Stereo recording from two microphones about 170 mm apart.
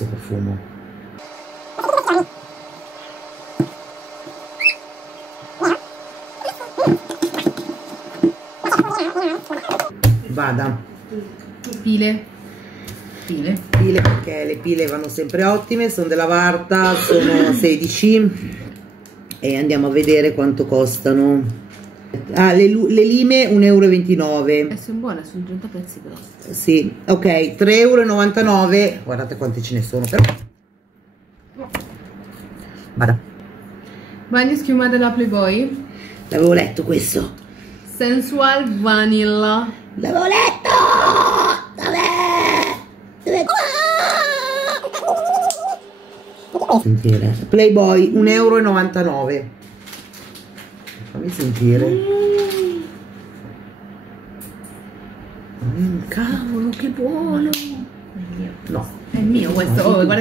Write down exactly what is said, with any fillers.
Formal. Vada. Pile. Pile. Pile, perché le pile vanno sempre ottime, sono della Varta, sono sedici e andiamo a vedere quanto costano. Ah, le, le lime un euro e ventinove. Eh, sono buone, sono trenta pezzi però. Sì, ok, tre euro e novantanove. Guardate quante ce ne sono però. Vada. Bagno schiuma della Playboy. L'avevo letto questo. Sensual Vanilla. L'avevo letto! Dov'è? Dov'è? Sentire. Playboy un euro e novantanove. Fammi sentire. Mm, cavolo, che buono! No, è mio questo. Oh, guarda.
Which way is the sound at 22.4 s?
10° right (ahead or behind).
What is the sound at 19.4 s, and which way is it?
Speech, 10° right (ahead or behind).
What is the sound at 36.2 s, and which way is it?
A woman's voice, 10° right (ahead or behind).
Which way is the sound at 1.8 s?
Centre (ahead or behind).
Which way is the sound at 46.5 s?
5° right (ahead or behind).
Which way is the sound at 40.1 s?
10° right (ahead or behind).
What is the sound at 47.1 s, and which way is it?
Speech, 10° right (ahead or behind).